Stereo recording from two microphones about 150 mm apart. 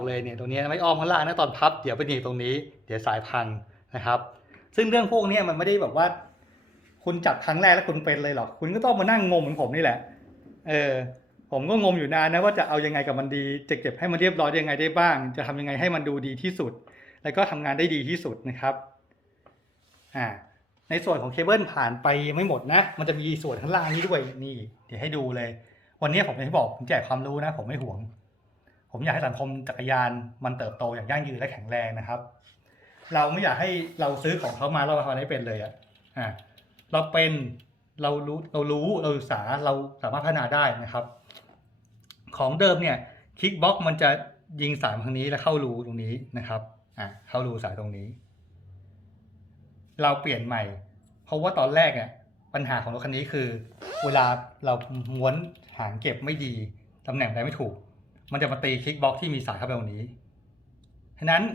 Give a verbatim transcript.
เลยเนี่ยตรงนี้ไม่อ้อมข้างล่างนะตอนพับเดี๋ยวไปหนีตรงนี้เดี๋ยวสายพังนะครับซึ่งเรื่องพวกนี้มันไม่ได้แบบว่าคุณจับครั้งแรกแล้วคุณเป็นเลยหรอกคุณก็ต้องมานั่งงมเหมือนผมนี่แหละเออผมก็งมอยู่นานนะว่าจะเอายังไงกับมันดีจะเก็บให้มันเรียบร้อยยังไงได้บ้างจะทำยังไงให้มันดูดีที่สุดแล้วก็ทำงานได้ดีที่สุดนะครับอ่าในส่วนของเคเบิลผ่านไปไม่หมดนะมันจะมีส่วนข้างล่างนี้ด้วยนี่เดี๋ยวให้ดูเลยวันนี้ผมจะบอกผมแจกความรู้นะผมไม่ห่วงผมอยากให้สังคมจักรยานมันเติบโตอย่างยั่งยืนและแข็งแรงนะครับเราไม่อยากให้เราซื้อของเขามาเราทำอะไรเป็นเลยอ่ะอ่าเราเป็นเรารู้เรารู้เราศึกษาเราสามารถพัฒนาได้นะครับของเดิมเนี่ยคิกบ็อกมันจะยิงสายทางนี้แล้วเข้ารูตรงนี้นะครับอ่าเข้ารูสายตรงนี้เราเปลี่ยนใหม่เพราะว่าตอนแรกอ่ะปัญหาของรถคันนี้คือเวลาเราม้วนหางเก็บไม่ดีตำแหน่งใดไม่ถูกมันจะมาตีคิกบ็อกที่มีสายเข้าไปตรงนี้ฉะนั้น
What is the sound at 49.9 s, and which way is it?
Speech, 15° left (ahead or behind).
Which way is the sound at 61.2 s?
10° left (ahead or behind).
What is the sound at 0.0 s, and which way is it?
A man's voice, 5° left (ahead or behind).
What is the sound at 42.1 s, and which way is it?
Speech, 15° left (ahead or behind).